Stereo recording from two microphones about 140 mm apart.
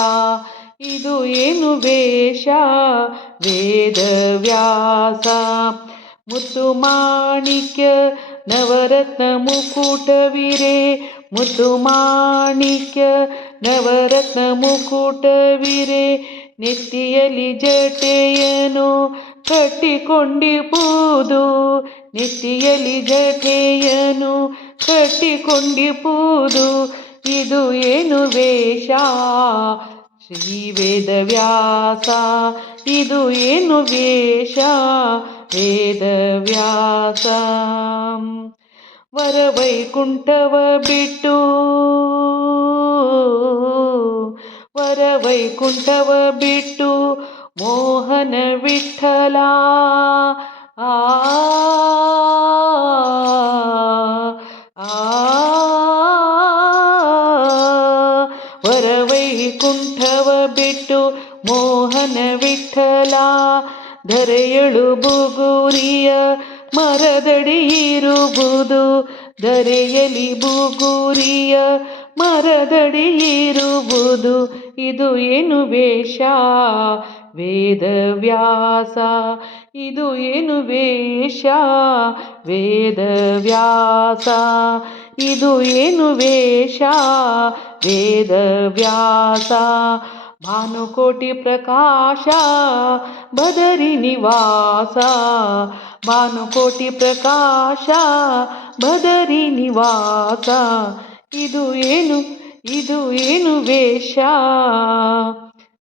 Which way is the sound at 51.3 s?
20° left (ahead or behind).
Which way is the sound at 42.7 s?
20° left (ahead or behind).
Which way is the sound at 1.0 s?
45° left (ahead or behind).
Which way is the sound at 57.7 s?
20° left (ahead or behind).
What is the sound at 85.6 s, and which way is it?
A woman's voice, 20° left (ahead or behind).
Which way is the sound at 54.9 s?
45° left (ahead or behind).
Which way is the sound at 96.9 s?
30° left (ahead or behind).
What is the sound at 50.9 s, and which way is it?
Mantra, 25° left (ahead or behind).